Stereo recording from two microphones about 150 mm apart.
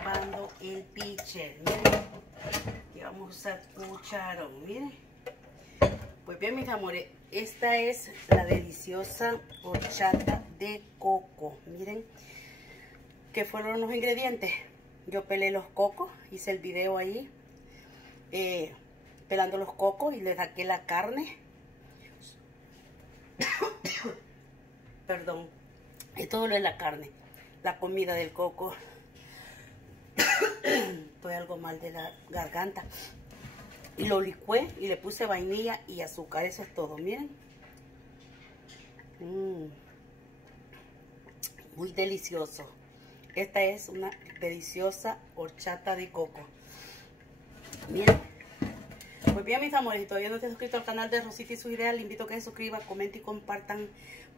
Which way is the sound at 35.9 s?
20° right (ahead or behind).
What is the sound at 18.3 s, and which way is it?
A woman's voice, 20° right (ahead or behind).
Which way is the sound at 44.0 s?
20° right (ahead or behind).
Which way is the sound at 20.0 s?
20° right (ahead or behind).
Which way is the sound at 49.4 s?
15° right (ahead or behind).